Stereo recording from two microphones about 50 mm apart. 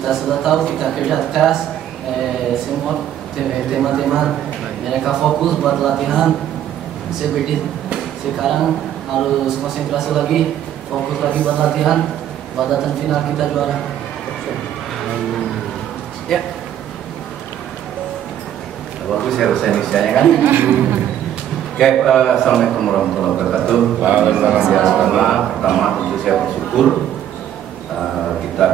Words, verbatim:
Kita sudah tahu kita kerja keras, eh, semua teman-teman mereka fokus buat latihan. Seperti sekarang harus konsentrasi lagi, fokus lagi buat latihan, buat datang final kita juara. Ya. Bagus ya bahasa Indonesia-nya kan? Oke, uh, Assalamualaikum warahmatullahi wabarakatuh. Waalaikumsalam. Pertama, tentu saya bersyukur uh, kita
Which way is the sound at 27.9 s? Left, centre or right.
Centre.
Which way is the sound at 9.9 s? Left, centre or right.
Centre.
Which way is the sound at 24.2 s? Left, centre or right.
Centre.